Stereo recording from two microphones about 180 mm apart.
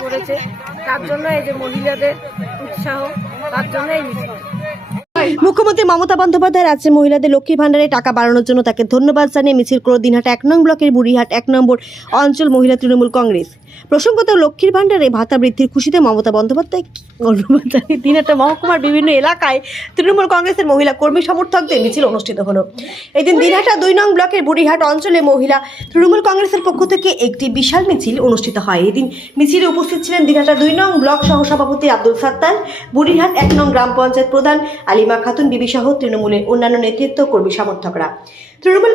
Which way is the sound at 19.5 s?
Centre (ahead or behind).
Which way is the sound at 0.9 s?
10° right (ahead or behind).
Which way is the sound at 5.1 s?
5° left (ahead or behind).